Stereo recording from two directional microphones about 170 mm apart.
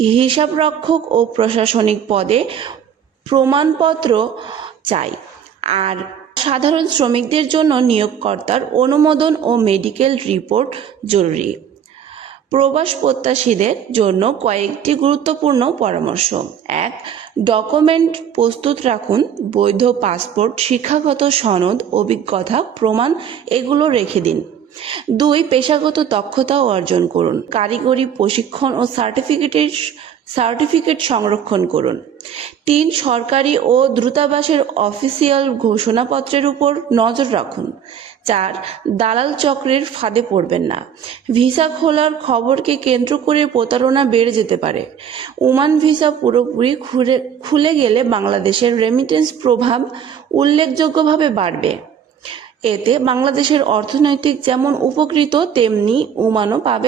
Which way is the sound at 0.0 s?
30° right (ahead or behind).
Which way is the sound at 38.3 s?
35° right (ahead or behind).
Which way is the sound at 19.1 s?
35° right (ahead or behind).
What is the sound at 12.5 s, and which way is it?
A woman's voice, 30° right (ahead or behind).